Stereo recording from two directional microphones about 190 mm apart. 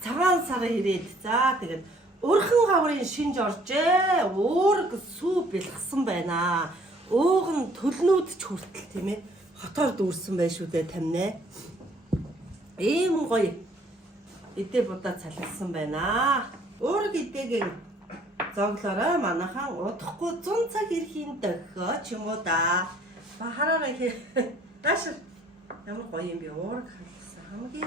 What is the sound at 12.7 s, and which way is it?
Speech, 5° right (ahead or behind).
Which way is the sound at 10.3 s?
20° right (ahead or behind).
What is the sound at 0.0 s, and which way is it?
Speech, 5° right (ahead or behind).